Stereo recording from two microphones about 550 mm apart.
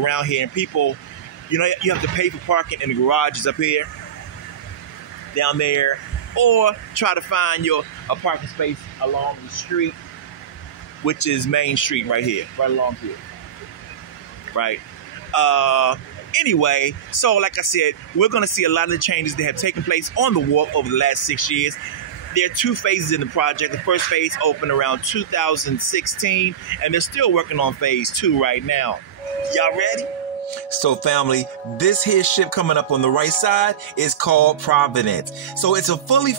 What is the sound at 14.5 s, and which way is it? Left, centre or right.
Speech, left.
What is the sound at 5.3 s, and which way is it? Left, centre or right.
Speech, left.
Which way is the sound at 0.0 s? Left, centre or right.
Left.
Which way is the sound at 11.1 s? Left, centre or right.
Left.